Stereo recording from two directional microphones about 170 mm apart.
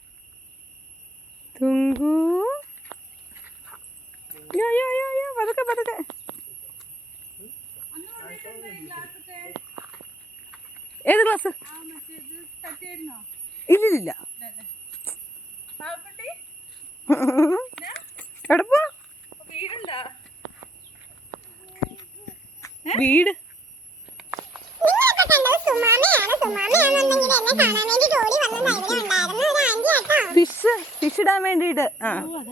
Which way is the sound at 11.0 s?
10° left (ahead or behind).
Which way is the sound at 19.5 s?
35° left (ahead or behind).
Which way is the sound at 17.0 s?
15° left (ahead or behind).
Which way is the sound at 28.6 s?
5° right (ahead or behind).